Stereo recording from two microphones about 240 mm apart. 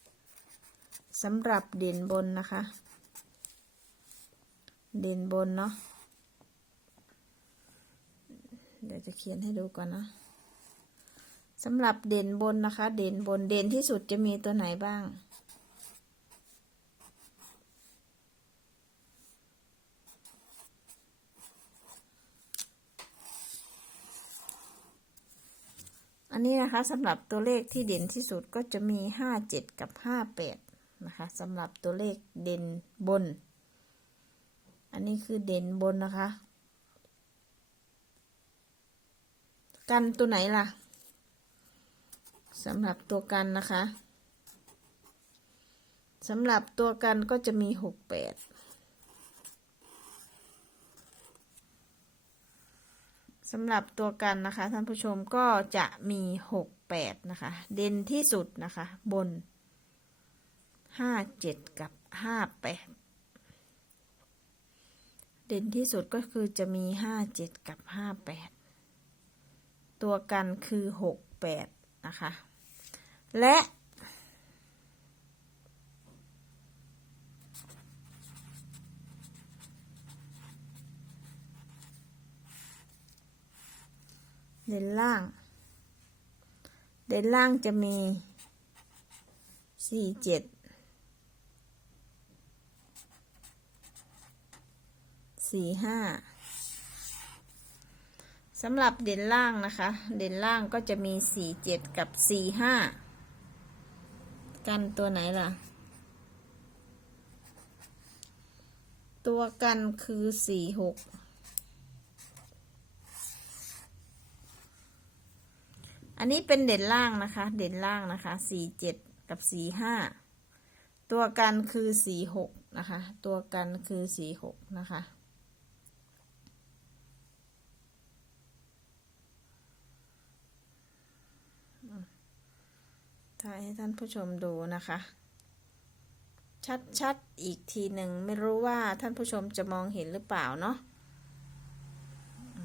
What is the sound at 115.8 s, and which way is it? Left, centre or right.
A woman's voice, centre.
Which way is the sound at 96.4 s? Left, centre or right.
Centre.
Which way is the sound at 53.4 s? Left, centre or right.
Centre.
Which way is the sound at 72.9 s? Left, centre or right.
Centre.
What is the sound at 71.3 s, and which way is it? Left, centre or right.
Speech, centre.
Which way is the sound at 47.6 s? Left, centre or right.
Centre.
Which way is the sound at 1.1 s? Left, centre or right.
Centre.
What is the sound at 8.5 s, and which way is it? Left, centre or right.
Speech, centre.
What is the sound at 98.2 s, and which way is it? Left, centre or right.
A woman's voice, centre.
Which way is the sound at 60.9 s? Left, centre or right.
Centre.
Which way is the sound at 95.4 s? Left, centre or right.
Centre.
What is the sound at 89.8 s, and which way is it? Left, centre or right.
A woman's voice, centre.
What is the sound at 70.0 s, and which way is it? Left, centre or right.
A woman's voice, centre.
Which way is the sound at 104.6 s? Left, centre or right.
Right.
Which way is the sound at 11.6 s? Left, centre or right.
Centre.